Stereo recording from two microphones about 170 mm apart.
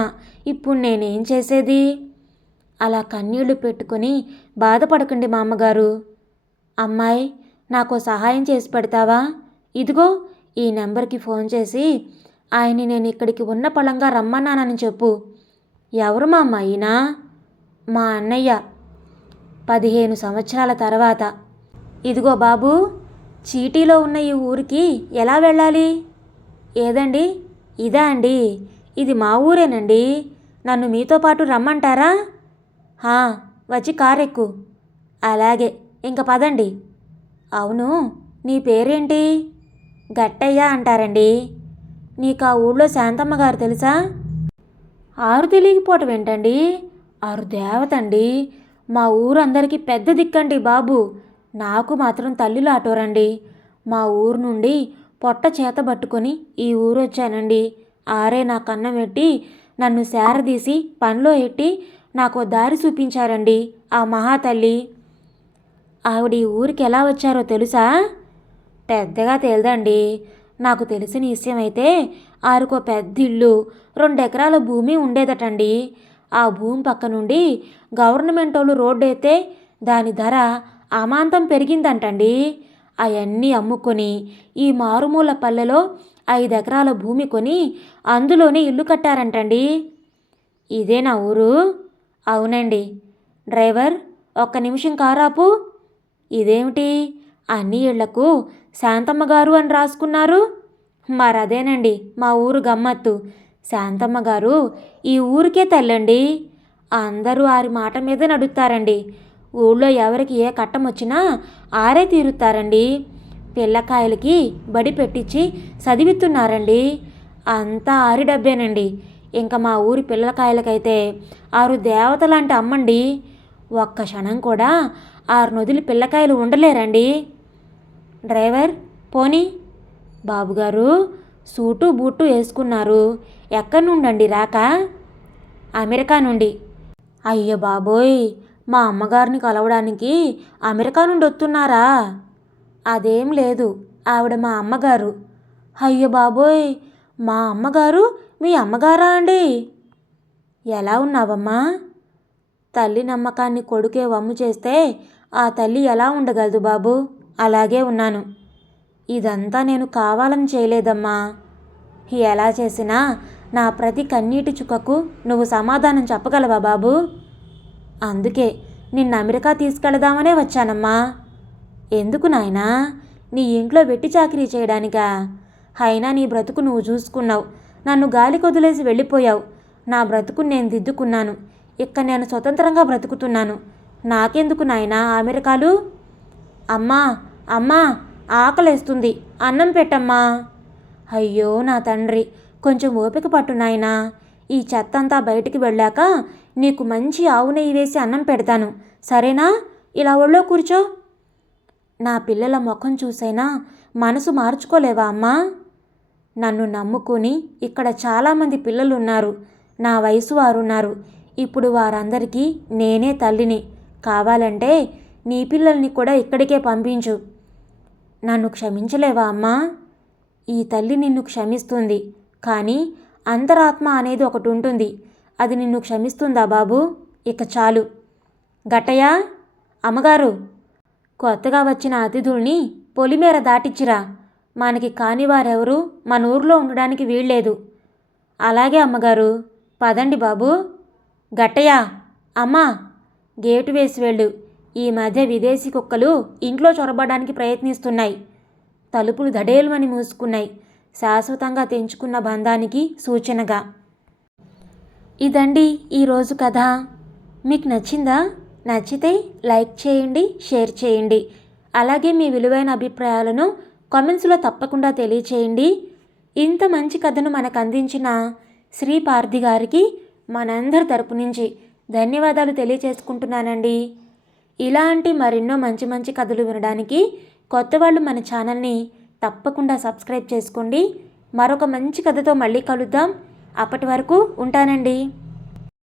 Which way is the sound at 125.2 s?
10° right (ahead or behind).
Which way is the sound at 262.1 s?
5° right (ahead or behind).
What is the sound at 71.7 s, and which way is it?
A woman's voice, 5° right (ahead or behind).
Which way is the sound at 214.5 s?
5° right (ahead or behind).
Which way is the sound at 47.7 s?
10° right (ahead or behind).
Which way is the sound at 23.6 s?
5° right (ahead or behind).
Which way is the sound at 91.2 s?
5° right (ahead or behind).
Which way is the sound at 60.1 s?
10° right (ahead or behind).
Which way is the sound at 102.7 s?
10° right (ahead or behind).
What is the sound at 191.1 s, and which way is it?
A woman's voice, 10° right (ahead or behind).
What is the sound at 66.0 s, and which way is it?
A woman's voice, 5° right (ahead or behind).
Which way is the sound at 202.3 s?
5° right (ahead or behind).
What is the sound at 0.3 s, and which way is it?
A woman's voice, 5° right (ahead or behind).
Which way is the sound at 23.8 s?
5° right (ahead or behind).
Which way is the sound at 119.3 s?
10° right (ahead or behind).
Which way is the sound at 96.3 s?
5° right (ahead or behind).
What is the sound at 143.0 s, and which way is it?
A woman's voice, centre (ahead or behind).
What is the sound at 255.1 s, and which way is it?
A woman's voice, centre (ahead or behind).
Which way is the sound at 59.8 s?
35° right (ahead or behind).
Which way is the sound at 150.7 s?
Centre (ahead or behind).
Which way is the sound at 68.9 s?
10° right (ahead or behind).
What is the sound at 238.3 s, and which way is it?
A woman's voice, 5° right (ahead or behind).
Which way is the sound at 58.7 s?
5° right (ahead or behind).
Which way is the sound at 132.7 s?
5° right (ahead or behind).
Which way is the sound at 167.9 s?
Centre (ahead or behind).